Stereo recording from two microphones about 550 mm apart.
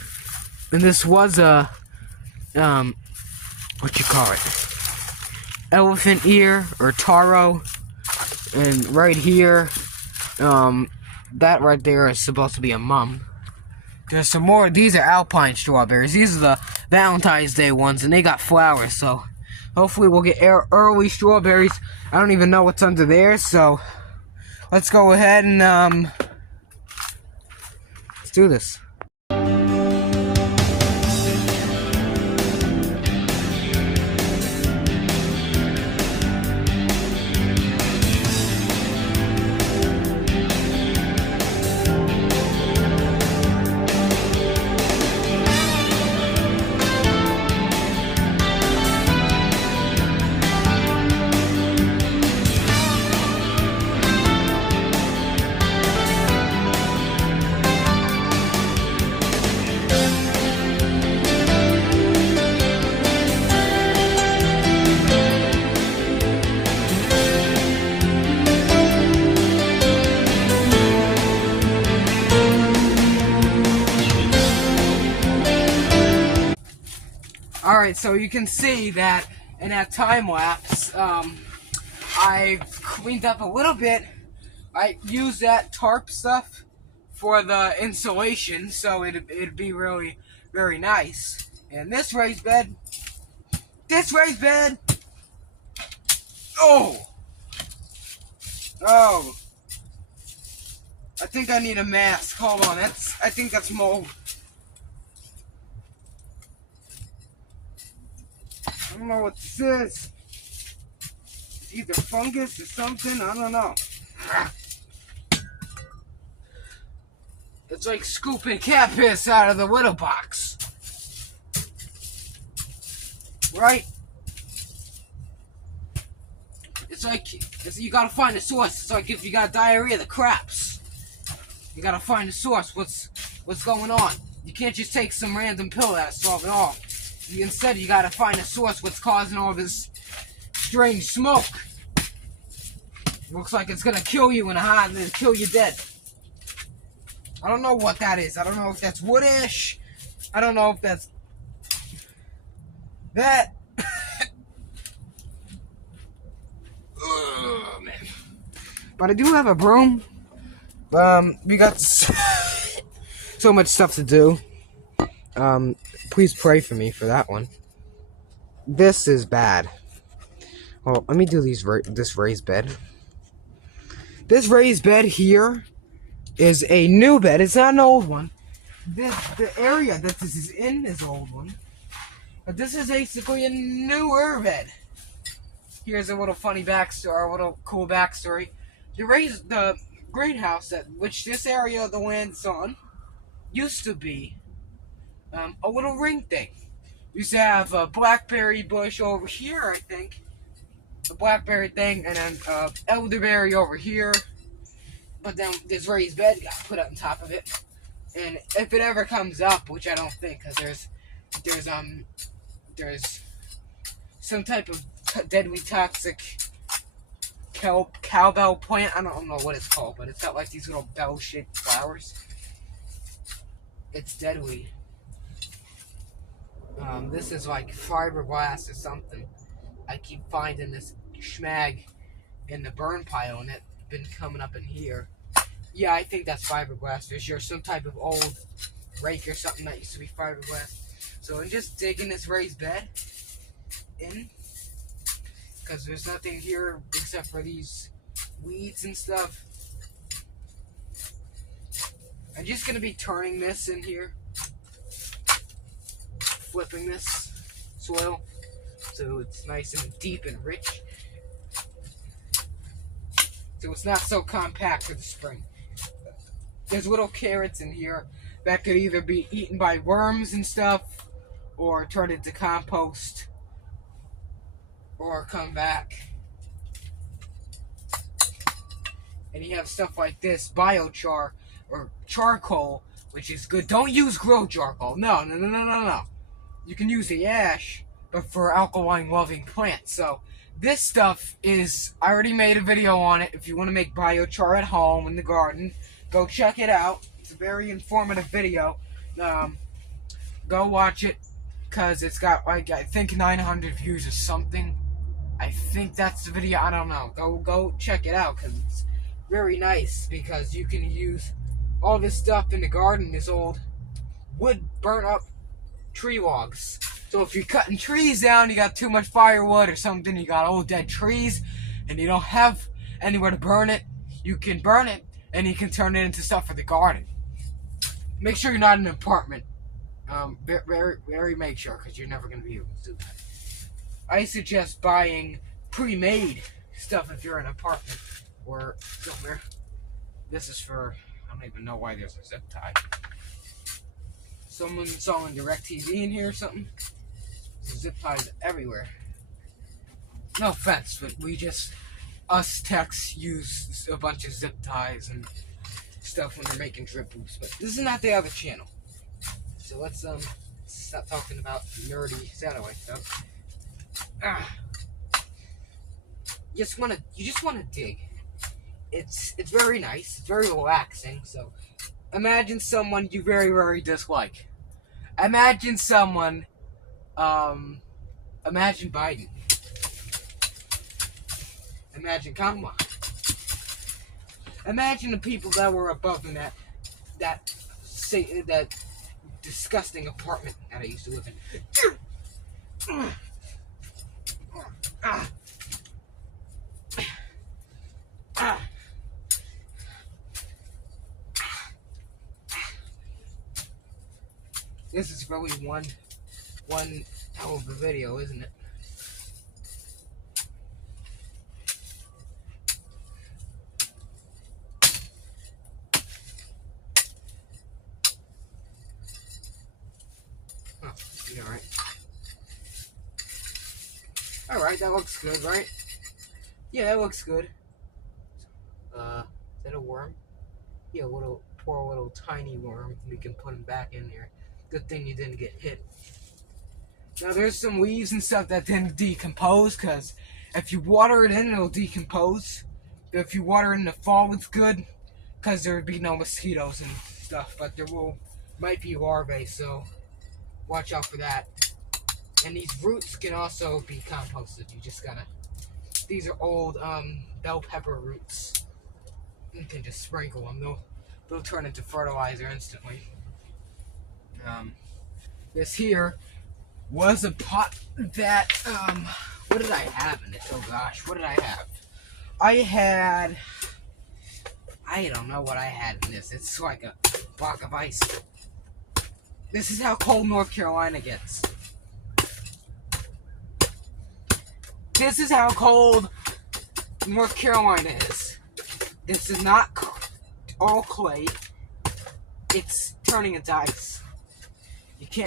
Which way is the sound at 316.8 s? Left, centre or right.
Left.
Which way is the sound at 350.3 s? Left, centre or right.
Left.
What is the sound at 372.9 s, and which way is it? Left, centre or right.
Speech, left.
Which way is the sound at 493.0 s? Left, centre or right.
Left.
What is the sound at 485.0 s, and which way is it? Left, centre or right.
Speech, left.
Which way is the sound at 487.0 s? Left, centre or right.
Left.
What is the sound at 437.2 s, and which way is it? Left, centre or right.
Speech, left.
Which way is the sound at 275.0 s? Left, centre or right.
Left.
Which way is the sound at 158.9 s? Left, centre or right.
Left.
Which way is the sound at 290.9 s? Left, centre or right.
Left.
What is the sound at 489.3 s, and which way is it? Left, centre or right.
Speech, left.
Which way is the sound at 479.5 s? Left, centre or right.
Left.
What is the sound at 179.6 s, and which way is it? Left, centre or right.
Speech, left.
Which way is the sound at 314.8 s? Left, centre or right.
Left.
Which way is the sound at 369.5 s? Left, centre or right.
Left.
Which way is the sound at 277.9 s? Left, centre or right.
Left.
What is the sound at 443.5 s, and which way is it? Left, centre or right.
Speech, left.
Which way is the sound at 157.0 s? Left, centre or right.
Left.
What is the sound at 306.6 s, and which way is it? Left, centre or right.
Speech, left.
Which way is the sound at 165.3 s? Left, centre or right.
Left.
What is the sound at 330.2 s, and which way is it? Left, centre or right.
Speech, left.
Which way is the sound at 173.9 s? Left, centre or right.
Left.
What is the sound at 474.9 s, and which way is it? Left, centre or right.
Speech, left.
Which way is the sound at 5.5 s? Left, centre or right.
Left.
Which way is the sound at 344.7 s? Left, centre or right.
Left.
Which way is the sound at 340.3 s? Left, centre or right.
Left.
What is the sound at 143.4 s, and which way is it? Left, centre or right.
Speech, left.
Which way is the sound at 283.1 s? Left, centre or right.
Left.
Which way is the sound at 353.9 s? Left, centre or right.
Left.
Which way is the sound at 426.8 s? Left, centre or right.
Left.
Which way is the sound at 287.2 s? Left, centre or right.
Left.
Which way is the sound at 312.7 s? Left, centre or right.
Left.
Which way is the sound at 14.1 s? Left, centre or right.
Left.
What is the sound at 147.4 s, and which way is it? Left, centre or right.
Speech, left.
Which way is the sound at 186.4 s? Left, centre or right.
Left.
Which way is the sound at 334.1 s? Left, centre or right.
Left.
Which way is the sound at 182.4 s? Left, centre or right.
Left.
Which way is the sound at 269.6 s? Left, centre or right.
Left.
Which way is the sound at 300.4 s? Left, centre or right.
Left.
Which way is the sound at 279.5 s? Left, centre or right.
Left.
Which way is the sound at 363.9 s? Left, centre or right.
Left.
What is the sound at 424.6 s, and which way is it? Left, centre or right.
Speech, left.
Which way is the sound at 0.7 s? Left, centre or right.
Left.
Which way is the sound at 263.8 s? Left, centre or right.
Left.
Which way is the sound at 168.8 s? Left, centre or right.
Left.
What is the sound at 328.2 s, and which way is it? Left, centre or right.
Speech, left.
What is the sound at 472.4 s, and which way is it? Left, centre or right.
Speech, left.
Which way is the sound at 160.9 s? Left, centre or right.
Left.